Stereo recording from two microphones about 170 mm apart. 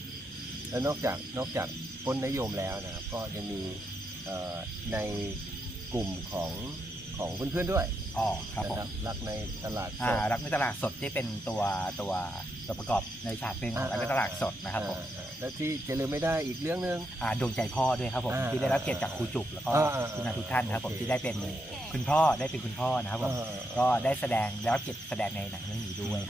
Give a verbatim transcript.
แล้วนอกจากนอกจากปล้นนิยมแล้วนะครับก็ยังมีในกลุ่มของของเพื่อนๆด้วยอ๋อครับผมรักในตลาดสดรักในตลาดสดที่เป็นตัวตัวตัวประกอบในฉากเพลงของรักในตลาดสดนะครับผมและที่จะลืมไม่ได้อีกเรื่องนึงดวงใจพ่อด้วยครับผมที่ได้รับเกียรติจากครูจุกแล้วก็คุณอาทุกท่านครับผมที่ได้เป็นคุณพ่อได้เป็นคุณพ่อนะครับผมก็ได้แสดงได้รับเกียรติแสดงในหนังเรื่องนี้ด้วย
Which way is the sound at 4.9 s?
15° right (ahead or behind).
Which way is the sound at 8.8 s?
20° right (ahead or behind).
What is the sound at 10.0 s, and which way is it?
Speech, 10° left (ahead or behind).